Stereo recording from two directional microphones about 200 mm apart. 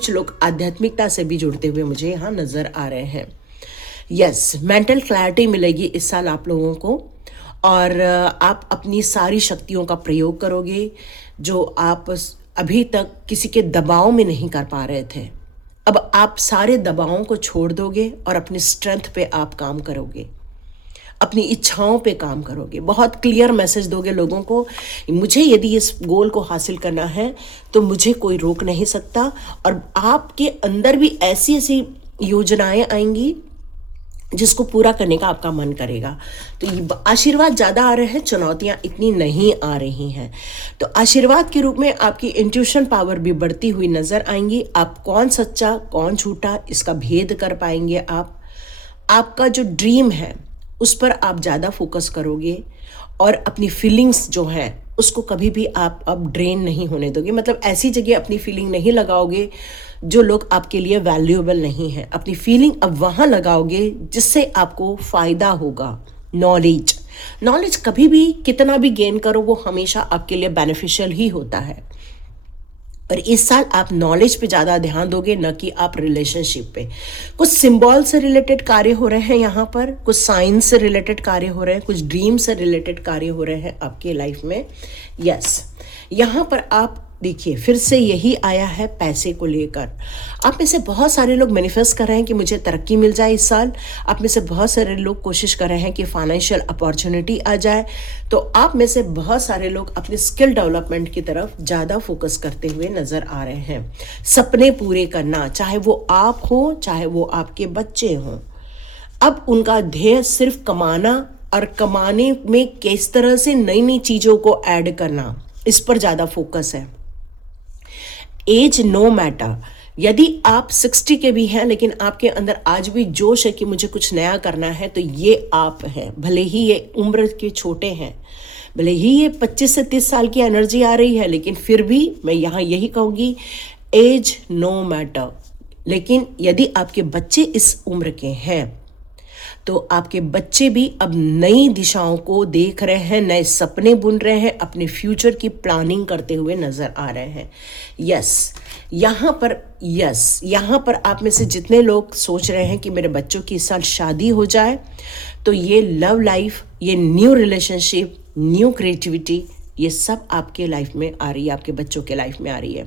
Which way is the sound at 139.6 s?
50° right (ahead or behind).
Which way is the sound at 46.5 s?
45° right (ahead or behind).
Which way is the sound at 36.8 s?
60° right (ahead or behind).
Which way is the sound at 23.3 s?
45° right (ahead or behind).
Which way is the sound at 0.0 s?
55° right (ahead or behind).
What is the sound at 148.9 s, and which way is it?
A woman's voice, 55° right (ahead or behind).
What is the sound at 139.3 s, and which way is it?
Filing, 45° right (ahead or behind).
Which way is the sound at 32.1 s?
45° right (ahead or behind).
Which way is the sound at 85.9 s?
50° right (ahead or behind).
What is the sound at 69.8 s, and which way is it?
Speech, 50° right (ahead or behind).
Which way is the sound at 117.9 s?
45° right (ahead or behind).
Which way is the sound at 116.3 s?
45° right (ahead or behind).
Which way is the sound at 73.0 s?
45° right (ahead or behind).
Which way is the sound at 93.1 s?
45° right (ahead or behind).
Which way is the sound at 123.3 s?
35° right (ahead or behind).